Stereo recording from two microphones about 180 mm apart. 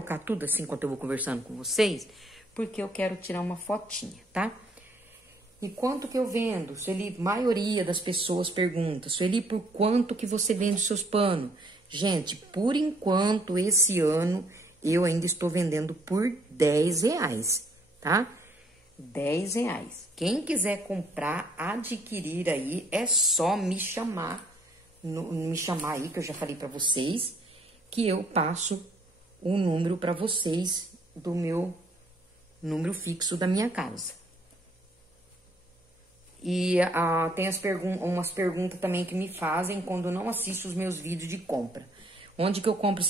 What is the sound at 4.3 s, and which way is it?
Speech, 5° right (ahead or behind).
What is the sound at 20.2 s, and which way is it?
Speech, 5° right (ahead or behind).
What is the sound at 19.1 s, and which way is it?
Speech, 15° left (ahead or behind).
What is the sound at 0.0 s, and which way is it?
Speech, 10° right (ahead or behind).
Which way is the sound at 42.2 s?
30° right (ahead or behind).